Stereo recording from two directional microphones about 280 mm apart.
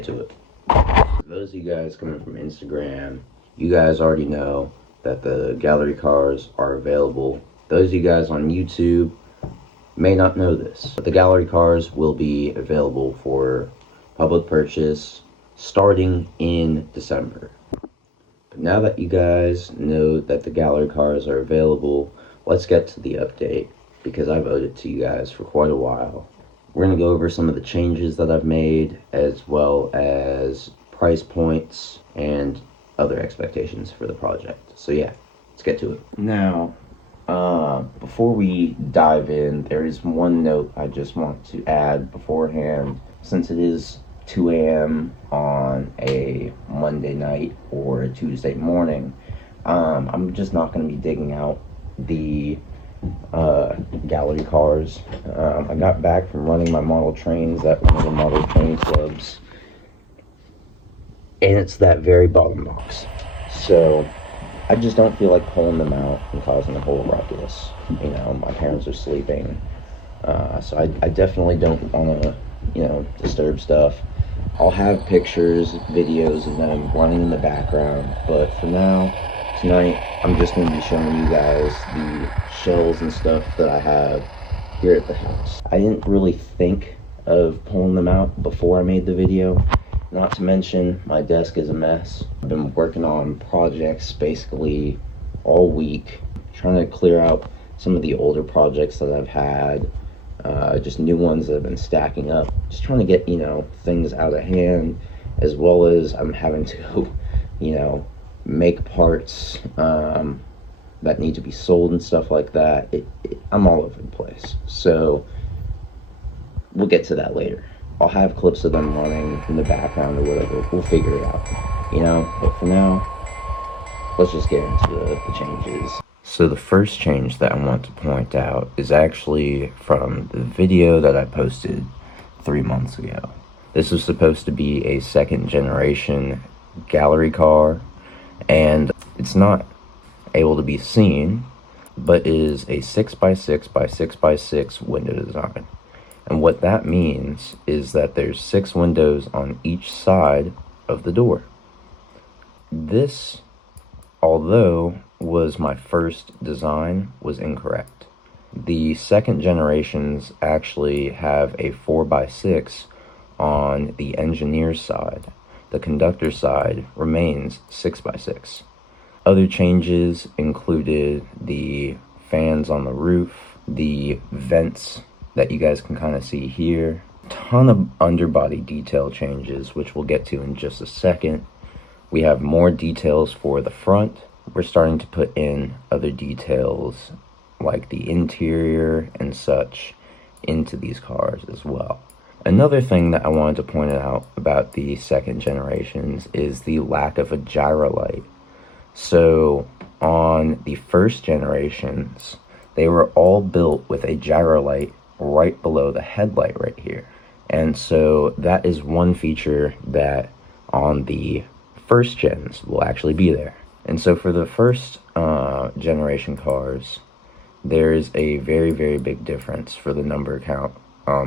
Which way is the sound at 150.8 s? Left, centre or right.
Centre.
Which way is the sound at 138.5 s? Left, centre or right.
Centre.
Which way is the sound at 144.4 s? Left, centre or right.
Centre.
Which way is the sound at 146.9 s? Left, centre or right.
Centre.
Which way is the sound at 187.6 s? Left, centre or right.
Centre.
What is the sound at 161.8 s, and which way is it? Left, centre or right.
Speech, centre.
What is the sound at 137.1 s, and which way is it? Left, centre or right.
Speech, centre.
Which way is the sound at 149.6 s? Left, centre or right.
Centre.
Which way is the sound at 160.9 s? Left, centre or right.
Centre.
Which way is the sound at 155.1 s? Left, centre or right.
Centre.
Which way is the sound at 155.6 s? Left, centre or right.
Centre.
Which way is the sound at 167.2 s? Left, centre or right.
Centre.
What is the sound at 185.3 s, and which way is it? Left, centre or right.
Speech, centre.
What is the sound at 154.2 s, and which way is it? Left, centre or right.
Speech, centre.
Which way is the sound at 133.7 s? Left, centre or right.
Centre.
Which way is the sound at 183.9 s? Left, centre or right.
Centre.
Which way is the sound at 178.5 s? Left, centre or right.
Centre.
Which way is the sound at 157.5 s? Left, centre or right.
Centre.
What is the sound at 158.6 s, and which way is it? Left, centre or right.
Speech, centre.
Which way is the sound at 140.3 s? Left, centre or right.
Centre.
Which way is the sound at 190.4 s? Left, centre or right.
Centre.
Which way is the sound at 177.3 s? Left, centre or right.
Centre.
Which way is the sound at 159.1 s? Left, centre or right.
Centre.